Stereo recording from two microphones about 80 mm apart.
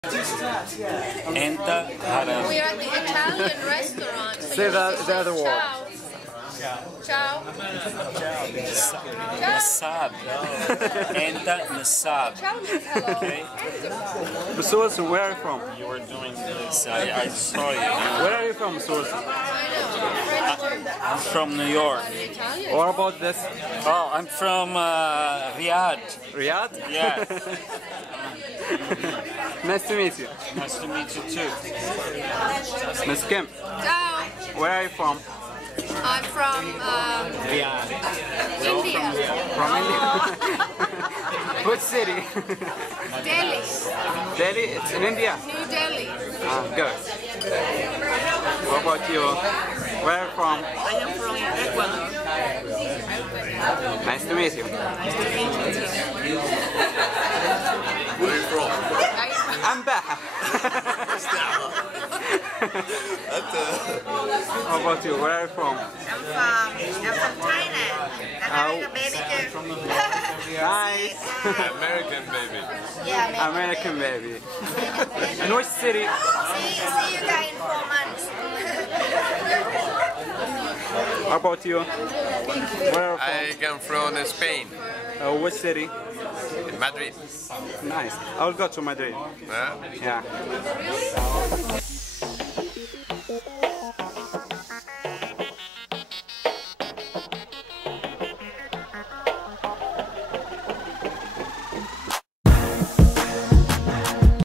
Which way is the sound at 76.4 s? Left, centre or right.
Centre.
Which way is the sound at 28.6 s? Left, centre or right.
Centre.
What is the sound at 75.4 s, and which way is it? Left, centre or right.
Speech, centre.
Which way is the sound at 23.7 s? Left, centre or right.
Centre.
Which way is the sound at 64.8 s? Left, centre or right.
Centre.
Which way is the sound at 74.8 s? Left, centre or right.
Centre.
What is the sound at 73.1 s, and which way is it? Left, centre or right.
Speech, centre.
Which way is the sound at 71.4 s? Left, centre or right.
Centre.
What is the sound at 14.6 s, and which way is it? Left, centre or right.
Speech, right.